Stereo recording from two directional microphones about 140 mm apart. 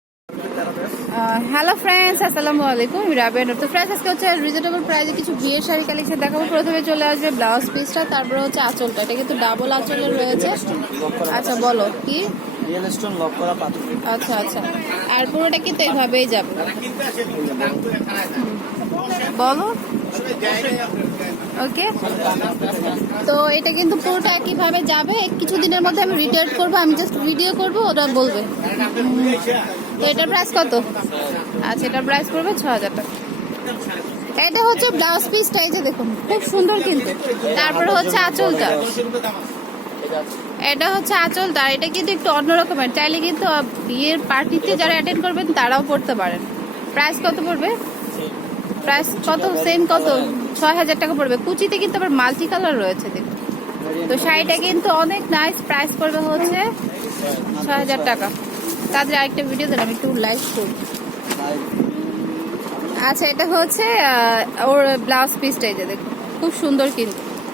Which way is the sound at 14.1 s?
30° right (ahead or behind).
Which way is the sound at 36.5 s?
15° right (ahead or behind).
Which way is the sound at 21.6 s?
15° right (ahead or behind).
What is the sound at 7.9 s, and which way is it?
A woman's voice, 30° right (ahead or behind).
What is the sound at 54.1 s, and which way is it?
Speech, 10° right (ahead or behind).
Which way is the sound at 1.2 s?
15° right (ahead or behind).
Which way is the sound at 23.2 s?
25° right (ahead or behind).